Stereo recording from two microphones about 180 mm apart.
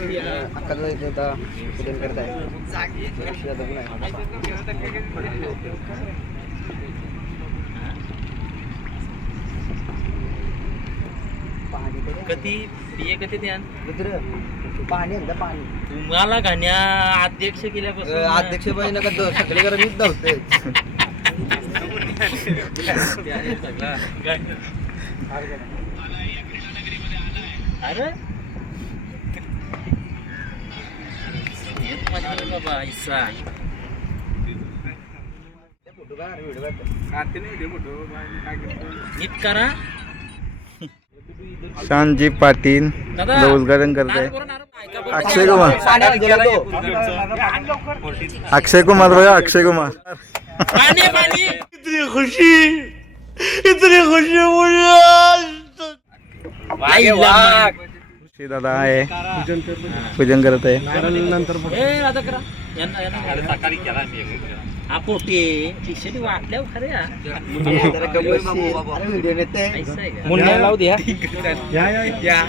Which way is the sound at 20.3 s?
90° right.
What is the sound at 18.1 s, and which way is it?
A man's voice, 35° left (ahead or behind).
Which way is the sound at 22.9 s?
15° right (ahead or behind).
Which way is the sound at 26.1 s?
90° right.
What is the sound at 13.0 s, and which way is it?
Speech, 90° right.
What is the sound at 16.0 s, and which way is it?
Speech, 90° right.